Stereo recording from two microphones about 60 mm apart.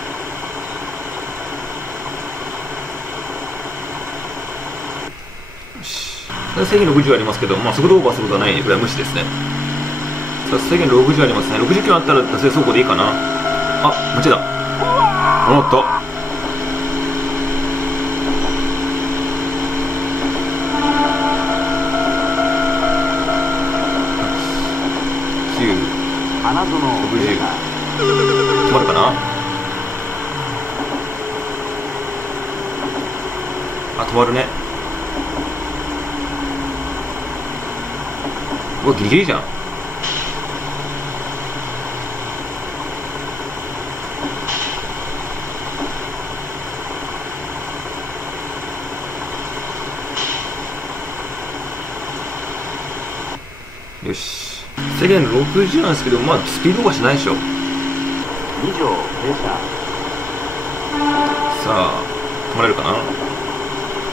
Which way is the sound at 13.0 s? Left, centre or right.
Right.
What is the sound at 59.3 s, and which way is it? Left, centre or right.
Speech, right.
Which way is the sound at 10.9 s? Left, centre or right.
Right.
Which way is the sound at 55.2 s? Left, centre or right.
Right.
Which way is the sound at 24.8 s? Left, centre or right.
Right.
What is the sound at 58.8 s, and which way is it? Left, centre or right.
Speech, centre.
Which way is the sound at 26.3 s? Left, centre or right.
Right.